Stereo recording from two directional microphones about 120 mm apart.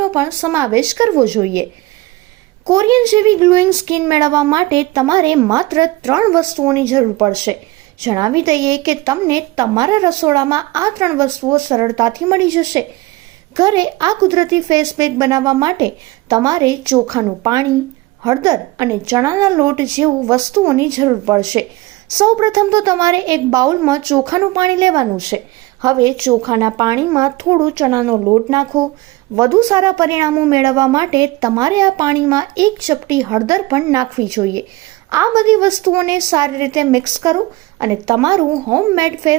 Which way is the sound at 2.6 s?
30° right (ahead or behind).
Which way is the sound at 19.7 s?
25° right (ahead or behind).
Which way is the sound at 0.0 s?
20° right (ahead or behind).